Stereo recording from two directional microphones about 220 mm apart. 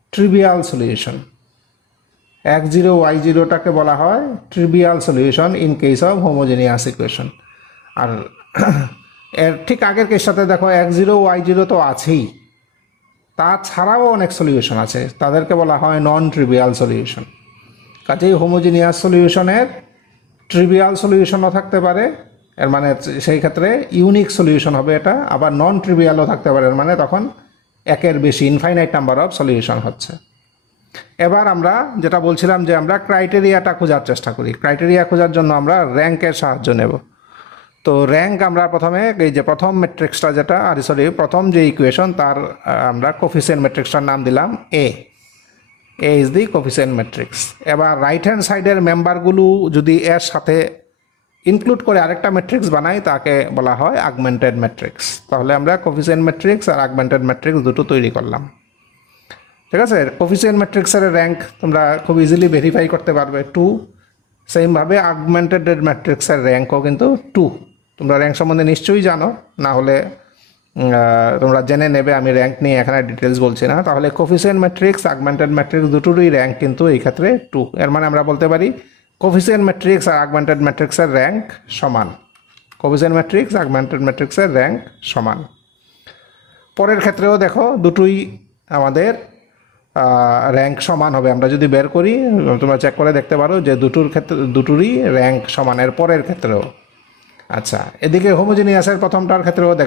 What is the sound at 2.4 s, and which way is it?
A man's voice, 50° left (ahead or behind).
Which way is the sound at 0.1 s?
45° left (ahead or behind).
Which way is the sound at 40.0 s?
50° left (ahead or behind).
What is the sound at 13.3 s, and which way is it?
A man's voice, 45° left (ahead or behind).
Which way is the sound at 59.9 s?
50° left (ahead or behind).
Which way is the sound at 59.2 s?
50° left (ahead or behind).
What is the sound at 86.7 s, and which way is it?
A man's voice, 50° left (ahead or behind).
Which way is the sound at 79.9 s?
50° left (ahead or behind).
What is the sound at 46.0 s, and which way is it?
Speech, 50° left (ahead or behind).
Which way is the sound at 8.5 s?
45° left (ahead or behind).